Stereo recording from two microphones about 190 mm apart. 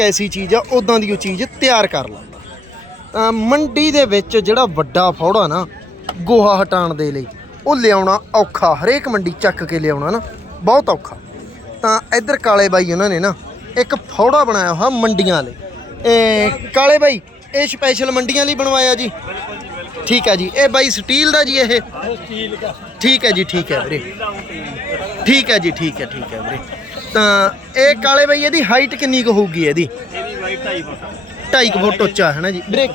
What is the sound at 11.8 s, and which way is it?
A man's voice, 15° right (ahead or behind).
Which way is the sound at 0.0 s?
5° right (ahead or behind).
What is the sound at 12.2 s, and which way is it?
A man's voice, 5° right (ahead or behind).